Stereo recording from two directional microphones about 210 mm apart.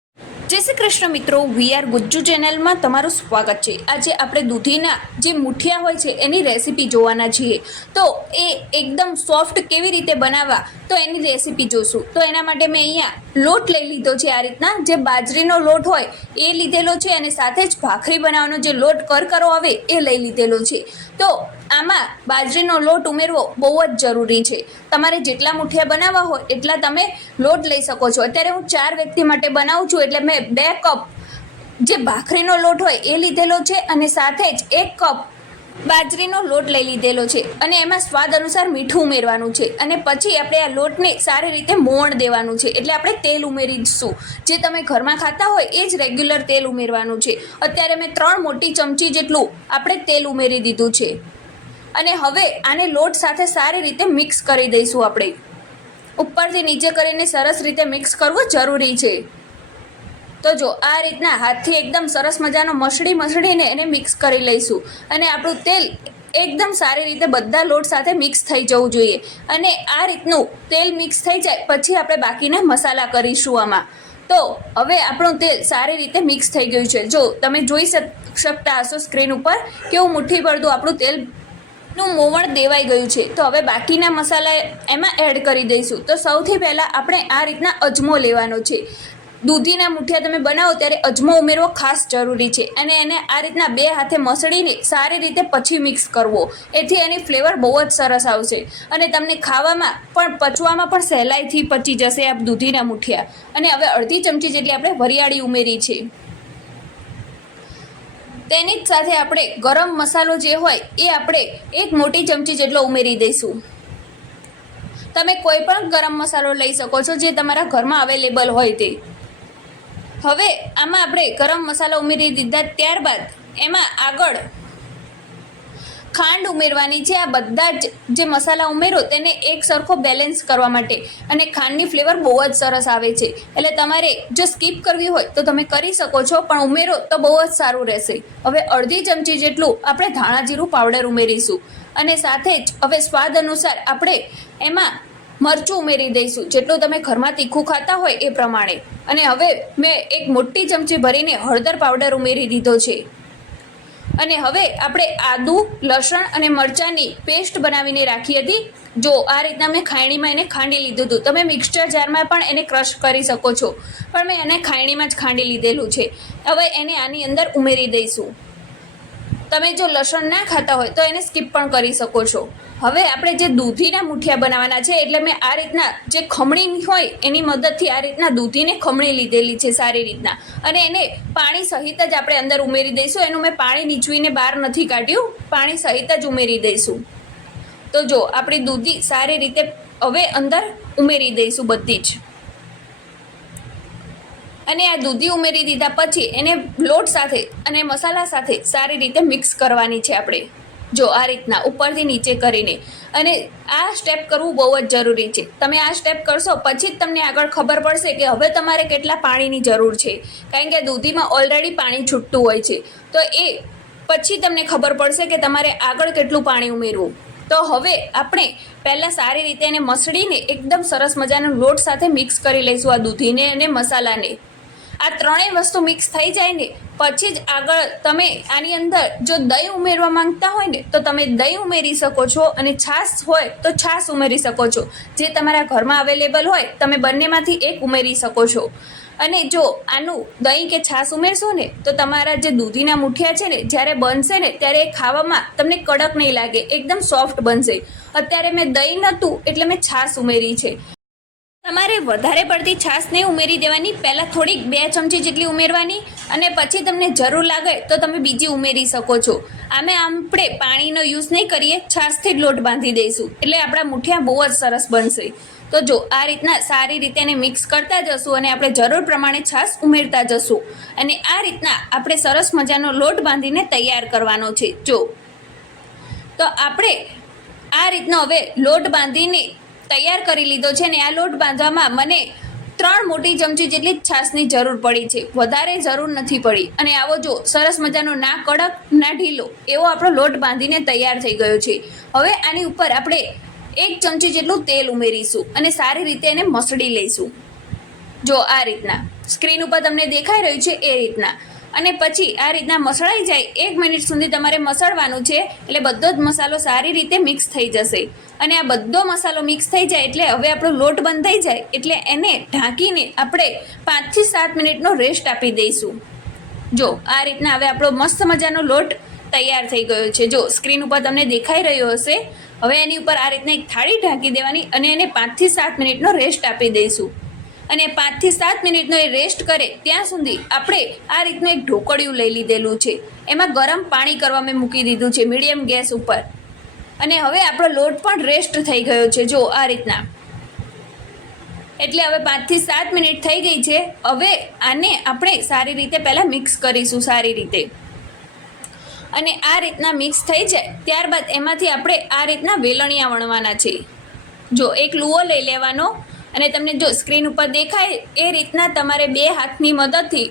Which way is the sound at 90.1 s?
20° left (ahead or behind).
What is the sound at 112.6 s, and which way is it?
A woman's voice, 20° left (ahead or behind).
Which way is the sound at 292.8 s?
20° left (ahead or behind).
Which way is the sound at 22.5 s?
15° left (ahead or behind).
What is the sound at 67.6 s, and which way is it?
A woman's voice, 15° left (ahead or behind).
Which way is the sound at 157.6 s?
15° left (ahead or behind).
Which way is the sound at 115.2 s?
15° left (ahead or behind).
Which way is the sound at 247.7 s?
15° left (ahead or behind).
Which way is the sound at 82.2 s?
25° left (ahead or behind).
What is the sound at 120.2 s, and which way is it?
A woman's voice, 20° left (ahead or behind).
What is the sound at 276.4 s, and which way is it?
A woman's voice, 20° left (ahead or behind).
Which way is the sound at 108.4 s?
20° left (ahead or behind).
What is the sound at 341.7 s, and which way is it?
A woman's voice, 20° left (ahead or behind).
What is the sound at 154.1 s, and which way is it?
A woman's voice, 20° left (ahead or behind).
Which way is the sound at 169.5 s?
20° left (ahead or behind).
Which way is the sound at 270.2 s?
20° left (ahead or behind).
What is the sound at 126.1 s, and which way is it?
A woman's voice, 20° left (ahead or behind).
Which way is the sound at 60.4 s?
15° left (ahead or behind).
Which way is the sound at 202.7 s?
20° left (ahead or behind).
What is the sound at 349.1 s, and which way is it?
A woman's voice, 25° left (ahead or behind).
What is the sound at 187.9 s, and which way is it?
A woman's voice, 20° left (ahead or behind).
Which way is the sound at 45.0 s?
20° left (ahead or behind).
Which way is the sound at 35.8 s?
25° left (ahead or behind).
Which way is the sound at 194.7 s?
20° left (ahead or behind).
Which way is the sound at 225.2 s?
20° left (ahead or behind).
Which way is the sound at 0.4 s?
30° left (ahead or behind).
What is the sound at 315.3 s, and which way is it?
A woman's voice, 20° left (ahead or behind).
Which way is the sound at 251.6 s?
30° left (ahead or behind).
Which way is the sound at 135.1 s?
15° left (ahead or behind).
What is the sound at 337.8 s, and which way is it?
A woman's voice, 20° left (ahead or behind).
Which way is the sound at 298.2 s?
20° left (ahead or behind).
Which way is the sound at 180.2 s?
20° left (ahead or behind).